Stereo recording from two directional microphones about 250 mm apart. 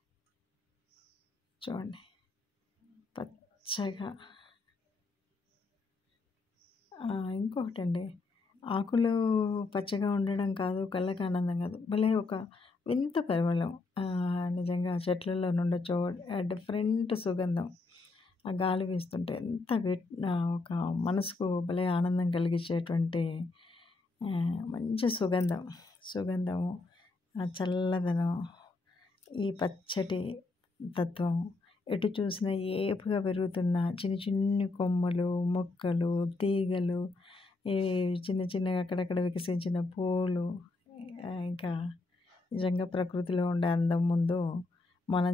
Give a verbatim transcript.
చూడండి పచ్చగా. ఇంకొకటండి, ఆకులు పచ్చగా ఉండడం కాదు, కళ్ళకి ఆనందం కాదు, భలే ఒక వింత పరిమళం. నిజంగా చెట్లలో నుండి చో డిఫరెంట్ సుగంధం. ఆ గాలి వీస్తుంటే ఎంత ఒక మనసుకు భలే ఆనందం కలిగించేటువంటి మంచి సుగంధం సుగంధము చల్లదనం, ఈ పచ్చటి తత్వం. ఎటు చూసినా ఏపుగా పెరుగుతున్న చిన్న చిన్ని కొమ్మలు, మొక్కలు, తీగలు, ఈ చిన్న చిన్నగా అక్కడక్కడ వికసించిన పూలు. ఇంకా నిజంగా ప్రకృతిలో ఉండే అందం ముందు మనం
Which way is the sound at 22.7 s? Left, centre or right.
Left.